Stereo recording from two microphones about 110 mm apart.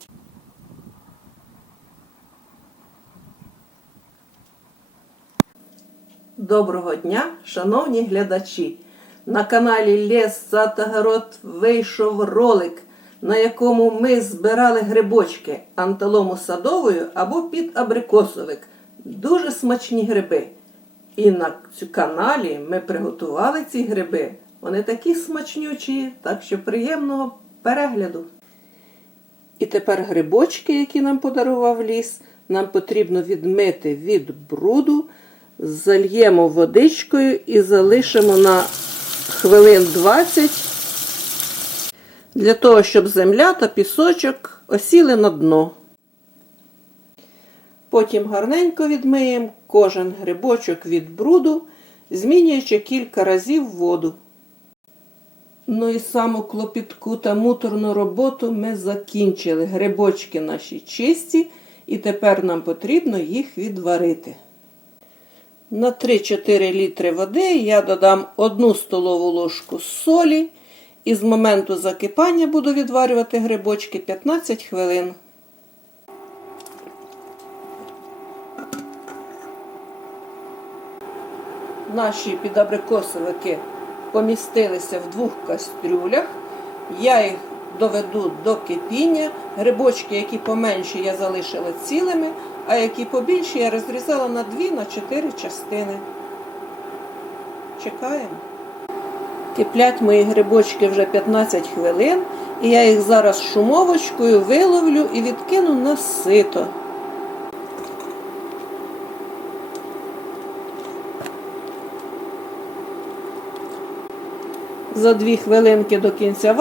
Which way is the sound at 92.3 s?
20° left (ahead or behind).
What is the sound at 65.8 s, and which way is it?
Speech, centre (ahead or behind).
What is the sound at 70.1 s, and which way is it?
Speech, 45° left (ahead or behind).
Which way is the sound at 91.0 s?
35° left (ahead or behind).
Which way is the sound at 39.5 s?
25° left (ahead or behind).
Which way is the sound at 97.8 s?
35° left (ahead or behind).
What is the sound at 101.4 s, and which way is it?
Speech, 5° left (ahead or behind).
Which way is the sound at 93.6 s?
Centre (ahead or behind).